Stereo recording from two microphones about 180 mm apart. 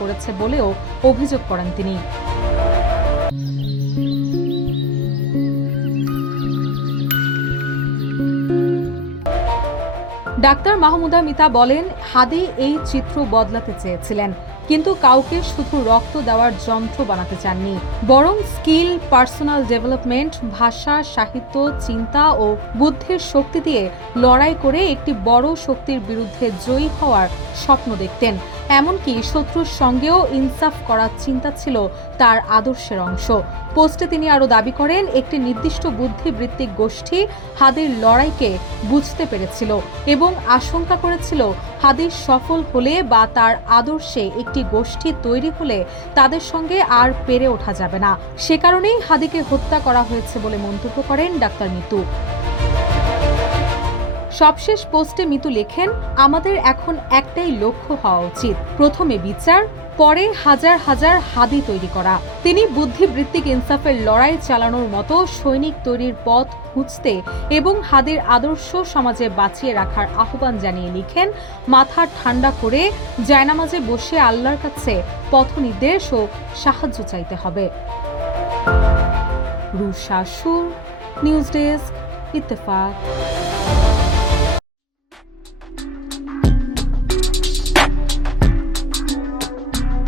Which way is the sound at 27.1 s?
25° left (ahead or behind).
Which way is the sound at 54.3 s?
25° left (ahead or behind).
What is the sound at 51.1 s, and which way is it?
A woman's voice, 25° left (ahead or behind).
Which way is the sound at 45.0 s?
25° left (ahead or behind).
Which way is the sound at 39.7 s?
25° left (ahead or behind).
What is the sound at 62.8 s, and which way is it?
A woman's voice, 25° left (ahead or behind).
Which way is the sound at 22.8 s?
25° left (ahead or behind).